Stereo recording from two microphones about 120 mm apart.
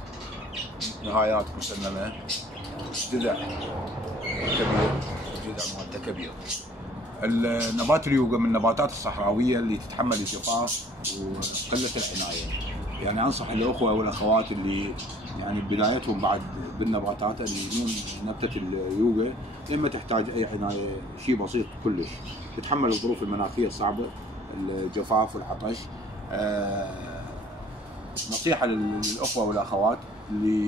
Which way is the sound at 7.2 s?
15° right (ahead or behind).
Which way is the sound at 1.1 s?
20° right (ahead or behind).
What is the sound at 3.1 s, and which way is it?
Speech, 5° right (ahead or behind).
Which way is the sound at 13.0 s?
60° right (ahead or behind).